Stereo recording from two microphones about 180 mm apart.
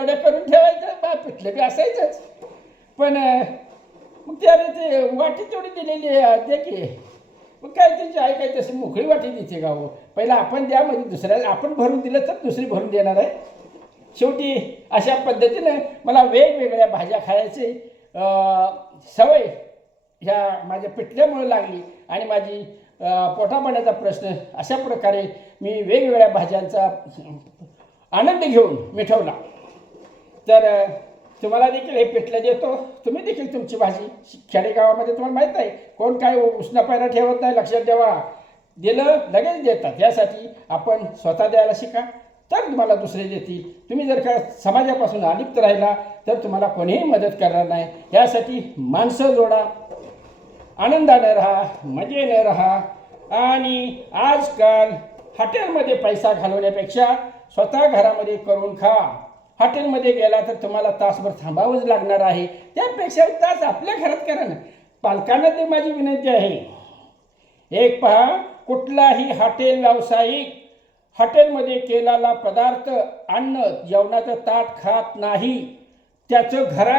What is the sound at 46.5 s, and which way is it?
Speech, 15° right (ahead or behind).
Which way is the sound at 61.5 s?
20° right (ahead or behind).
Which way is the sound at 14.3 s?
10° left (ahead or behind).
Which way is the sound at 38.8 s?
20° right (ahead or behind).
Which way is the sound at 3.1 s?
15° right (ahead or behind).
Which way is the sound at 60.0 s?
15° left (ahead or behind).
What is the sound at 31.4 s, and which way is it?
A woman's voice, 20° right (ahead or behind).